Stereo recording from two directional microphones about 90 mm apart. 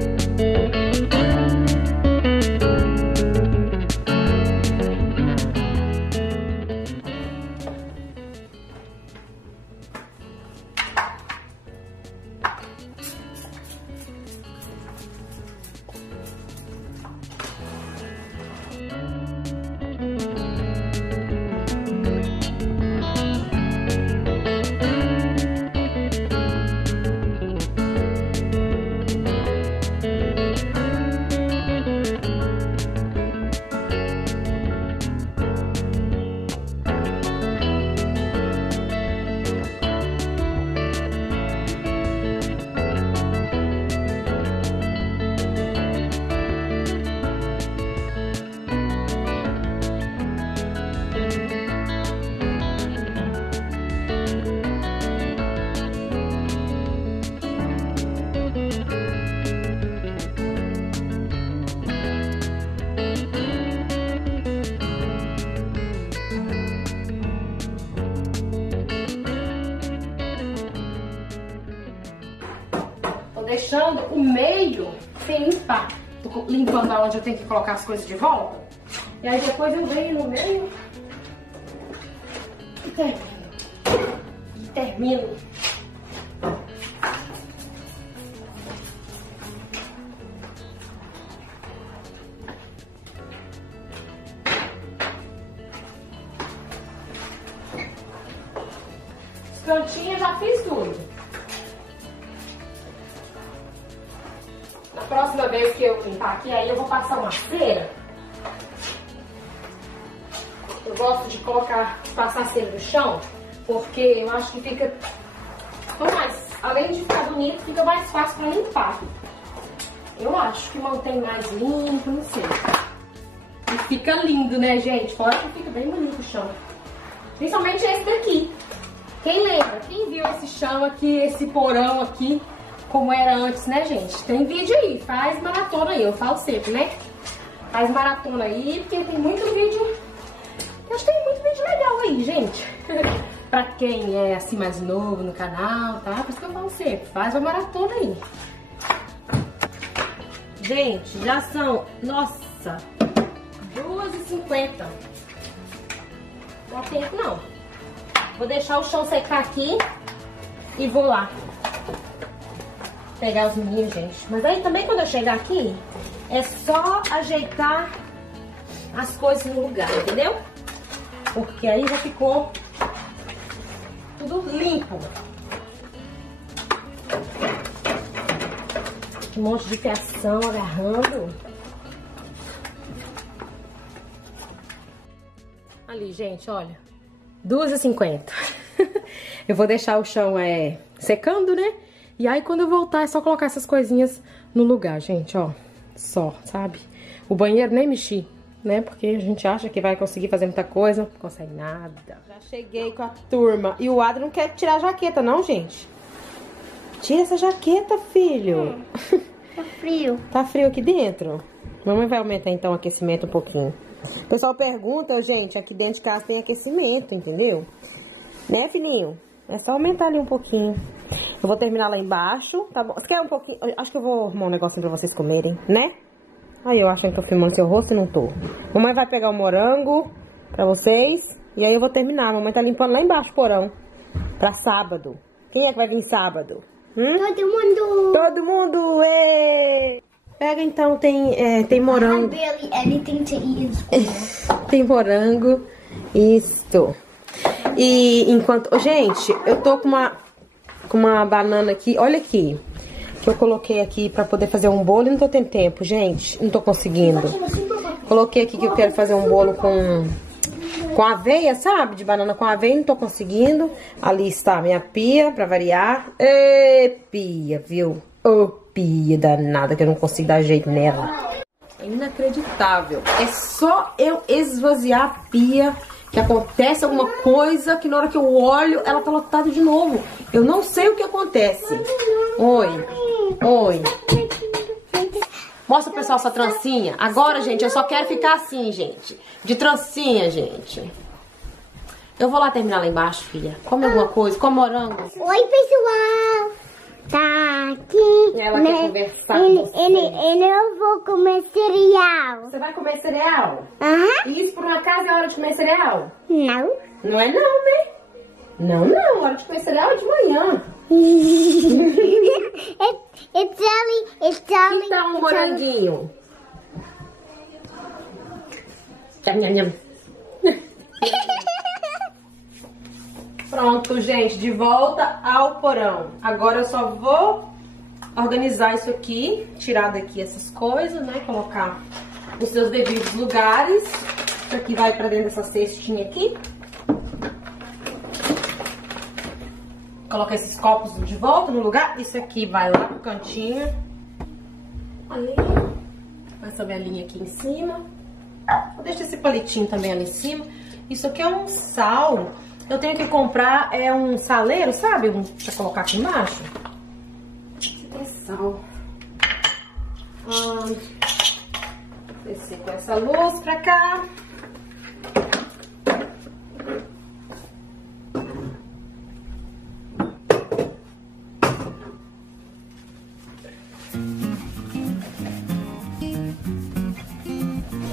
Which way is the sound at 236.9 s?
30° right (ahead or behind).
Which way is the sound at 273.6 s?
5° left (ahead or behind).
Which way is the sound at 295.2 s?
10° right (ahead or behind).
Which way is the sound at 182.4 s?
20° left (ahead or behind).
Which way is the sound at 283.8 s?
25° right (ahead or behind).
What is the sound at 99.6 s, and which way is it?
A woman's voice, 20° left (ahead or behind).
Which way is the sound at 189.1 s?
5° right (ahead or behind).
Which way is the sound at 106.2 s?
25° left (ahead or behind).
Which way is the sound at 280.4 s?
10° left (ahead or behind).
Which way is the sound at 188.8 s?
10° right (ahead or behind).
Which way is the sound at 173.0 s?
20° right (ahead or behind).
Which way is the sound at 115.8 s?
20° left (ahead or behind).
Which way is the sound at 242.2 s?
15° left (ahead or behind).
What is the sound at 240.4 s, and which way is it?
A woman's voice, centre (ahead or behind).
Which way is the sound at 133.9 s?
20° left (ahead or behind).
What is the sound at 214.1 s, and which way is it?
A woman's voice, 35° right (ahead or behind).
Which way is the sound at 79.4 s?
20° right (ahead or behind).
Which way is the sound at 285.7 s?
15° left (ahead or behind).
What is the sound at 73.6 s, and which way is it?
A woman's voice, 20° right (ahead or behind).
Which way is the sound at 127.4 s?
25° left (ahead or behind).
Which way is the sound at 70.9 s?
Centre (ahead or behind).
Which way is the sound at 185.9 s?
10° right (ahead or behind).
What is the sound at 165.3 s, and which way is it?
A woman's voice, 20° left (ahead or behind).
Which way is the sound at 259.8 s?
15° right (ahead or behind).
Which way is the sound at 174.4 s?
15° right (ahead or behind).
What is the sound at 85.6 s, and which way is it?
Music, 20° right (ahead or behind).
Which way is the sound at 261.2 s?
10° right (ahead or behind).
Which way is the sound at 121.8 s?
20° left (ahead or behind).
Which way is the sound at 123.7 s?
20° left (ahead or behind).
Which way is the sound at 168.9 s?
15° left (ahead or behind).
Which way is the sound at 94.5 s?
20° right (ahead or behind).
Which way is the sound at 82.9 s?
20° right (ahead or behind).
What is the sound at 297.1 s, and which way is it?
Child singing, 20° right (ahead or behind).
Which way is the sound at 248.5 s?
10° right (ahead or behind).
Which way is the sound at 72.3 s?
20° right (ahead or behind).